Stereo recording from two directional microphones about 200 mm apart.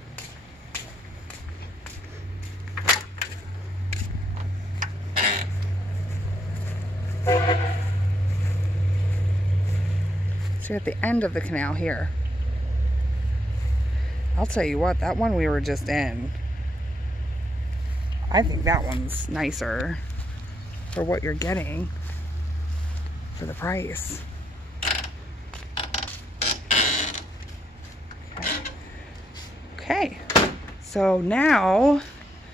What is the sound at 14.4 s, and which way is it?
Speech, 5° left (ahead or behind).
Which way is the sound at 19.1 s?
Centre (ahead or behind).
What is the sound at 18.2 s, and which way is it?
Speech, 20° right (ahead or behind).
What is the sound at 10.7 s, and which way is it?
Speech, 10° left (ahead or behind).